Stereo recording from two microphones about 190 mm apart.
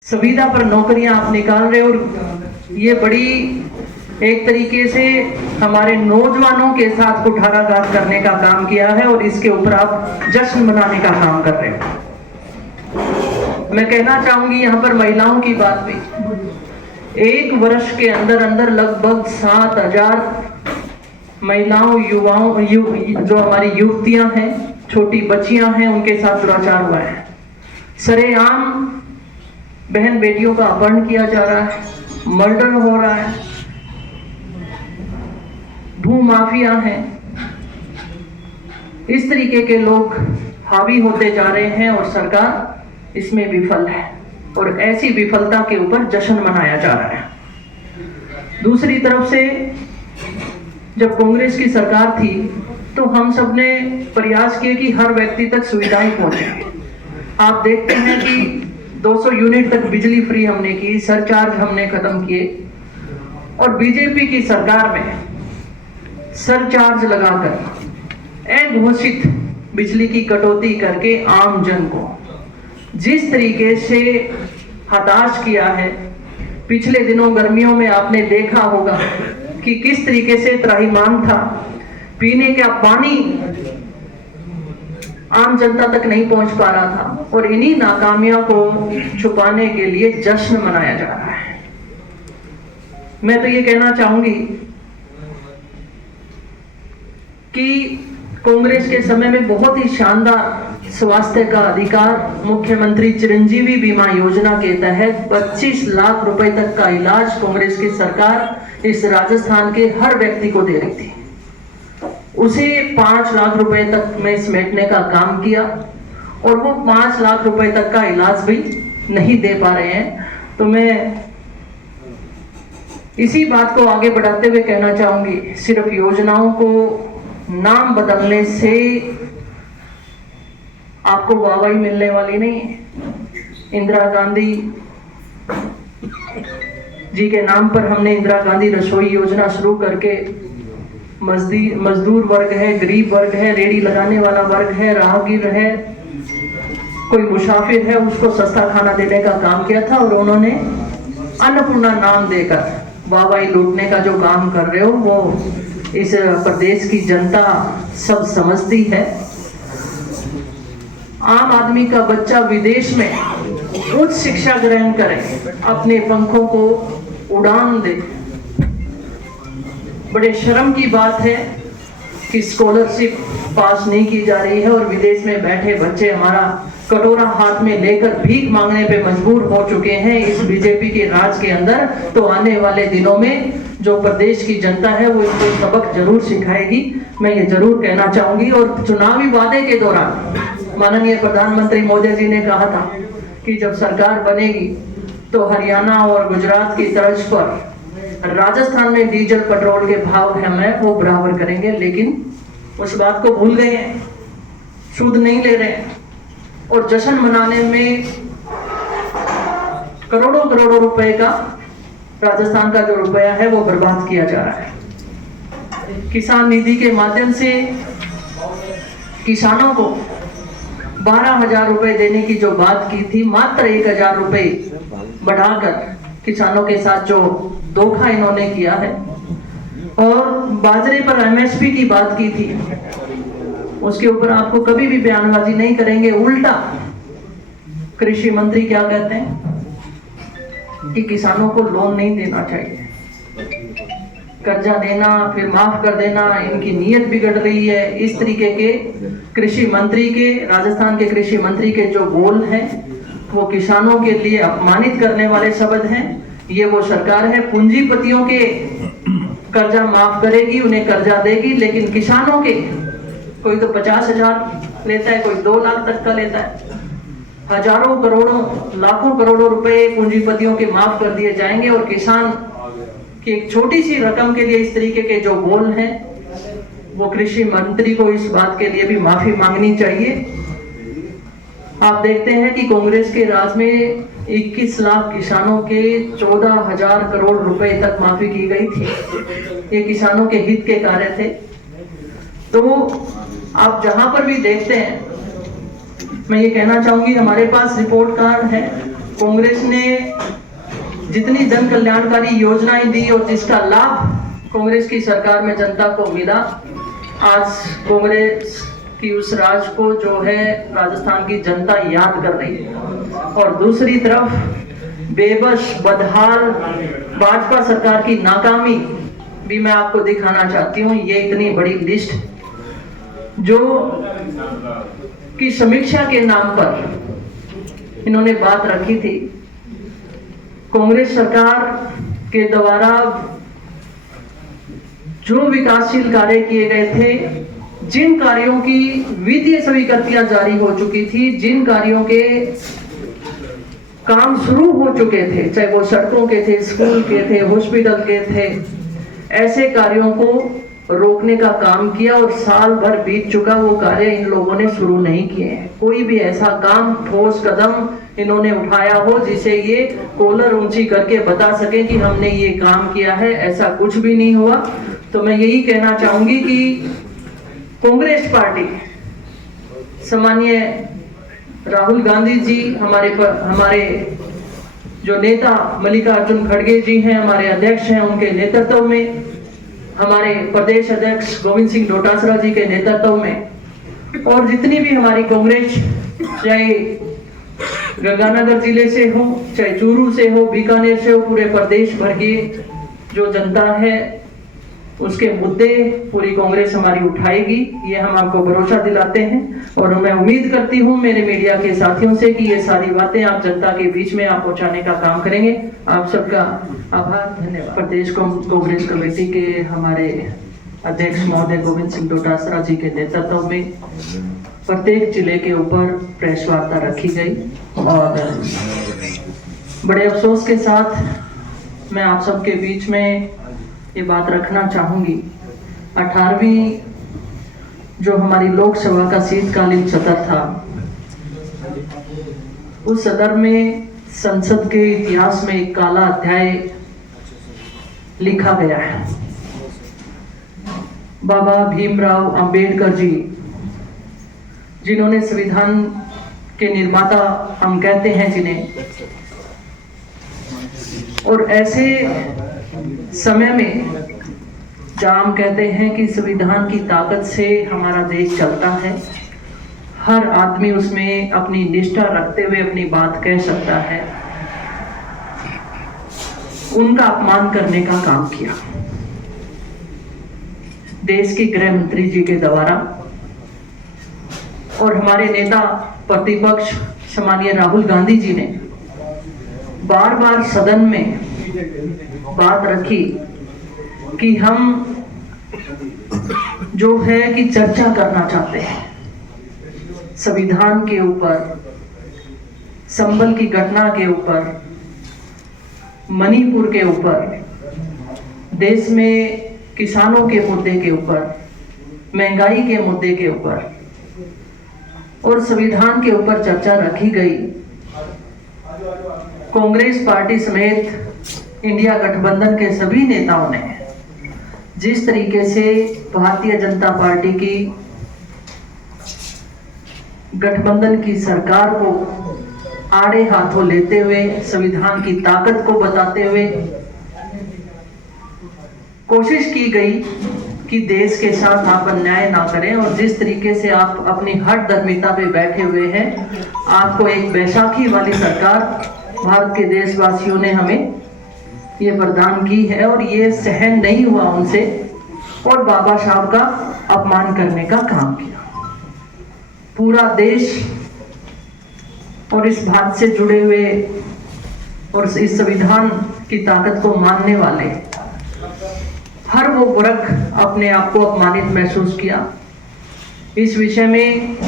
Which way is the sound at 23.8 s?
65° right (ahead or behind).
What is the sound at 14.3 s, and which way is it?
A man's voice, 60° right (ahead or behind).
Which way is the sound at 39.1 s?
60° right (ahead or behind).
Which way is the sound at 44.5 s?
60° right (ahead or behind).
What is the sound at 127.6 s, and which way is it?
A man's voice, 55° right (ahead or behind).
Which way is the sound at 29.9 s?
60° right (ahead or behind).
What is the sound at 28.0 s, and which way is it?
A man's voice, 55° right (ahead or behind).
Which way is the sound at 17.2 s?
65° right (ahead or behind).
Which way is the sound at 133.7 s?
65° right (ahead or behind).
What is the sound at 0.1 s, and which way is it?
A man's voice, 65° right (ahead or behind).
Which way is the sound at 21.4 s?
55° right (ahead or behind).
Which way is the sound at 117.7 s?
65° right (ahead or behind).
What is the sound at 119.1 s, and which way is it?
A man's voice, 60° right (ahead or behind).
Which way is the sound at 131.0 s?
60° right (ahead or behind).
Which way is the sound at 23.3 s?
55° right (ahead or behind).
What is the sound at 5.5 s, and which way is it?
A man's voice, 55° right (ahead or behind).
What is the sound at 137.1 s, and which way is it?
A man's voice, 60° right (ahead or behind).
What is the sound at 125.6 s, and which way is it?
A man's voice, 55° right (ahead or behind).